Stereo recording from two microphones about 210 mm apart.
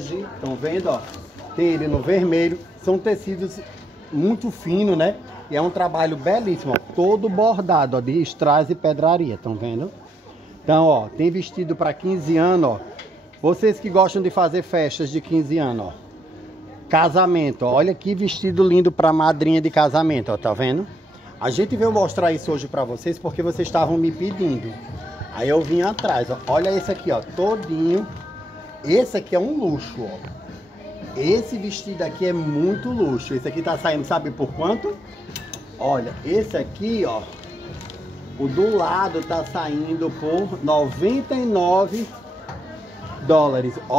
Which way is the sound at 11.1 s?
45° right (ahead or behind).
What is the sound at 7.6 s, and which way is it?
Speech, 45° right (ahead or behind).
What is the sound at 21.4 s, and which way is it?
Speech, 30° right (ahead or behind).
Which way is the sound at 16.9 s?
45° right (ahead or behind).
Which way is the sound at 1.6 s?
10° right (ahead or behind).